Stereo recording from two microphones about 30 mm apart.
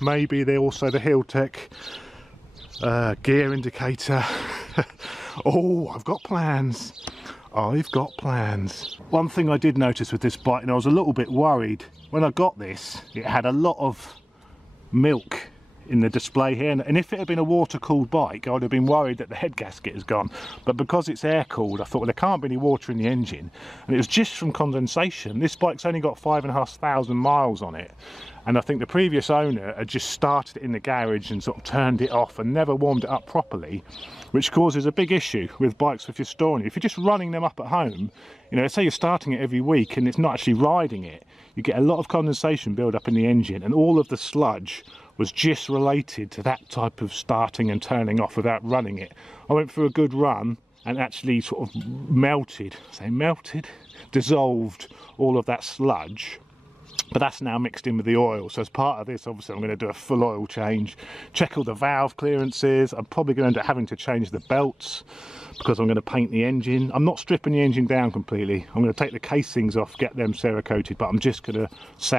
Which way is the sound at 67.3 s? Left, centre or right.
Centre.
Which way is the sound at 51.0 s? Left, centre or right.
Right.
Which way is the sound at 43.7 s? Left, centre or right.
Right.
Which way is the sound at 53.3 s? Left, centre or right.
Right.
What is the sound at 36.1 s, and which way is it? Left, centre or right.
Speech, centre.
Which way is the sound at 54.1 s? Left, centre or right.
Right.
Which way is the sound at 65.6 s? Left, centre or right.
Centre.